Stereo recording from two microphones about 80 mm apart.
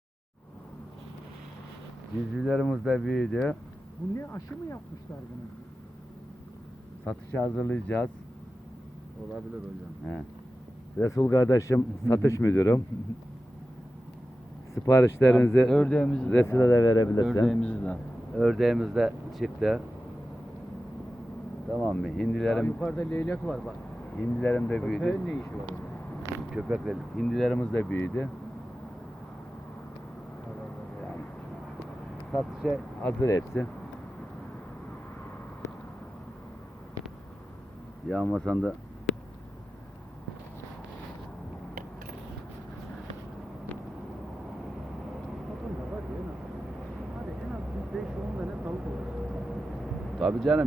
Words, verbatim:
Civcivlerimiz de büyüdü. Bu ne, aşı mı yapmışlar bunu? Satışa hazırlayacağız. Olabilir hocam. He. Resul kardeşim satış müdürüm. Siparişlerinizi Resul'e de verebilirsin. Ördeğimizi de. Ördeğimiz de çıktı. Tamam mı? Hindilerim. Ya yukarıda leylek var bak. Hindilerim de büyüdü. Köpeğin ne işi var? Köpekler. Hindilerimiz de büyüdü. Yani satışa hazır hepsi. Yağmasan da tabii canım.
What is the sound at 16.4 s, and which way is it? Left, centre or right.
Speech, left.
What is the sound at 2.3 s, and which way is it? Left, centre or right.
Speech, centre.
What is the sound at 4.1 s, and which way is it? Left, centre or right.
Speech, left.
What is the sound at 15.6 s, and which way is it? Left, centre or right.
Speech, centre.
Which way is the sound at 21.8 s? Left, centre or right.
Centre.